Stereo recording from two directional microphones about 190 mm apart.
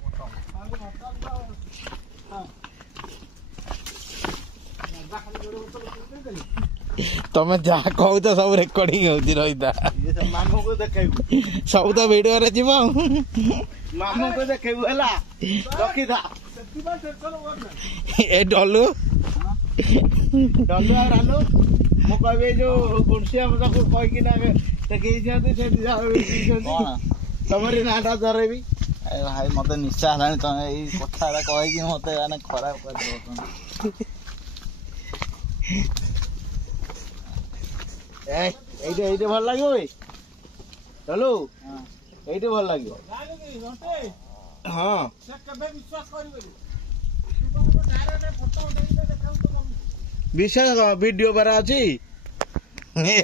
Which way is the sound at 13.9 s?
5° right (ahead or behind).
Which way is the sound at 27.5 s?
15° right (ahead or behind).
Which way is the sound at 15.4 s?
35° right (ahead or behind).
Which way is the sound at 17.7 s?
35° right (ahead or behind).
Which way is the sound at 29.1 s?
20° left (ahead or behind).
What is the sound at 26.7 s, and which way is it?
Speech, 10° left (ahead or behind).